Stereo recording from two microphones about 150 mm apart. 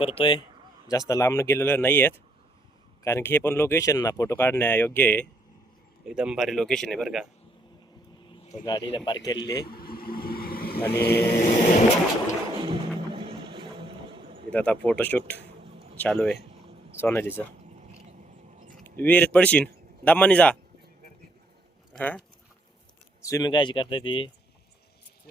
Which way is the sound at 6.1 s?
5° right (ahead or behind).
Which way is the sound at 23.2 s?
25° left (ahead or behind).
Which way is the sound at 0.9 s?
20° left (ahead or behind).